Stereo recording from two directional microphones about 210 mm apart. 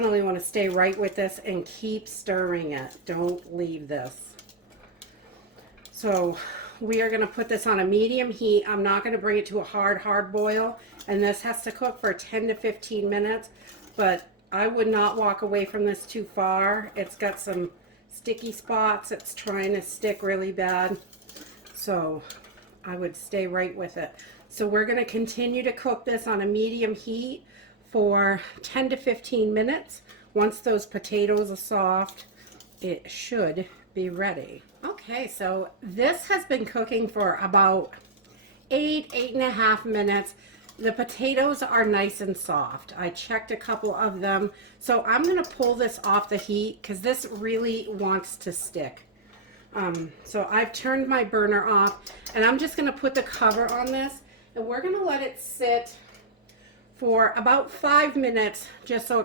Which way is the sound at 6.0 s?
50° right (ahead or behind).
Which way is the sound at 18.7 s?
50° right (ahead or behind).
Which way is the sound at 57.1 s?
55° right (ahead or behind).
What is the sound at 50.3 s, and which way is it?
A woman's voice, 45° right (ahead or behind).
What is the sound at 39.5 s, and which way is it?
A woman's voice, 55° right (ahead or behind).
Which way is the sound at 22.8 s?
55° right (ahead or behind).